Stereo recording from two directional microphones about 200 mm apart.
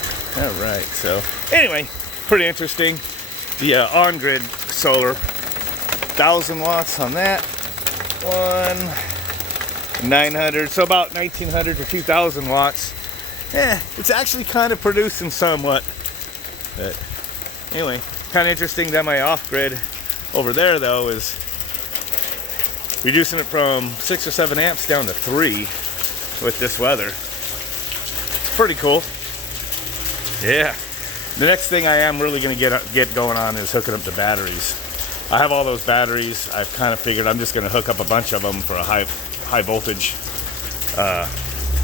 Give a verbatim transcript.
All right, so anyway, pretty interesting. The uh, on-grid solar, thousand watts on that one, nine hundred, so about nineteen hundred to two thousand watts. Yeah, it's actually kind of producing somewhat. But anyway, kind of interesting that my off-grid over there though is reducing it from six or seven amps down to three with this weather. It's pretty cool. Yeah. The next thing I am really going to get get going on is hooking up the batteries. I have all those batteries. I've kind of figured I'm just going to hook up a bunch of them for a high high voltage uh,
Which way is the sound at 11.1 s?
25° right (ahead or behind).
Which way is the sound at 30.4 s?
Centre (ahead or behind).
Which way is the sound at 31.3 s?
25° left (ahead or behind).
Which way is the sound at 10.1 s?
5° left (ahead or behind).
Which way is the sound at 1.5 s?
5° left (ahead or behind).